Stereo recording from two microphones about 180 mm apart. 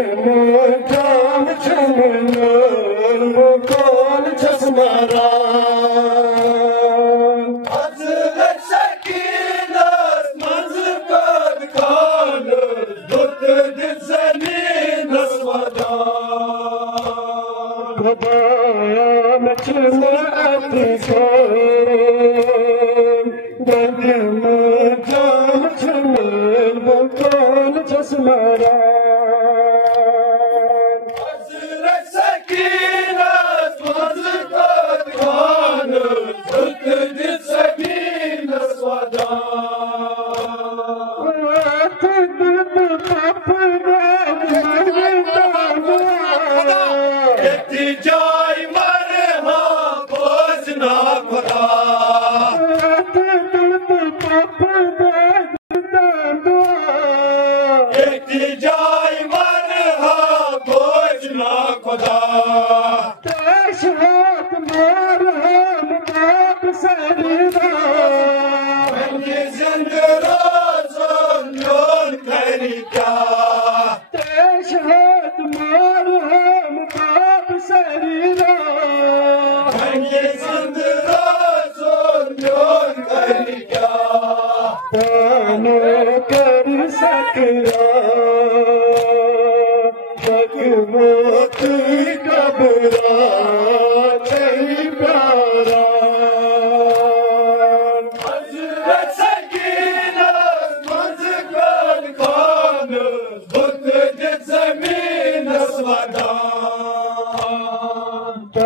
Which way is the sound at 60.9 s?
40° left (ahead or behind).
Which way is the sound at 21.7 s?
65° left (ahead or behind).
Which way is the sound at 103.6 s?
45° left (ahead or behind).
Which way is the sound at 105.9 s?
45° left (ahead or behind).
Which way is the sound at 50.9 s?
45° left (ahead or behind).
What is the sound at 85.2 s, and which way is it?
Music, 65° left (ahead or behind).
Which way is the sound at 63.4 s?
65° left (ahead or behind).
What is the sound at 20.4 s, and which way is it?
Singing, 65° left (ahead or behind).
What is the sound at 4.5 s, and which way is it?
Chant, 40° left (ahead or behind).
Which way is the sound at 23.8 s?
65° left (ahead or behind).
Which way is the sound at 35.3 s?
40° left (ahead or behind).